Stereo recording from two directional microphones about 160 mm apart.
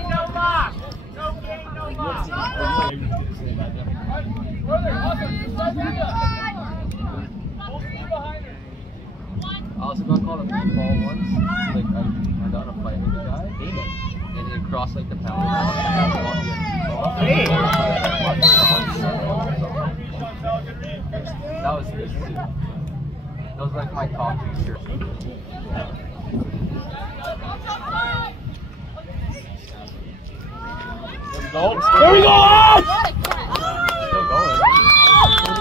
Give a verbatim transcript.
I also got called a meatball once. Like I, I got in a fight with a guy, and he crossed like the pound. Hey. That was good. That was like my top picture. Let's go. There we go!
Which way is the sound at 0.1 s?
10° left (ahead or behind).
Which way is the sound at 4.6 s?
20° left (ahead or behind).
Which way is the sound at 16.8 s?
10° left (ahead or behind).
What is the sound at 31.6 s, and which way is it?
Speech, centre (ahead or behind).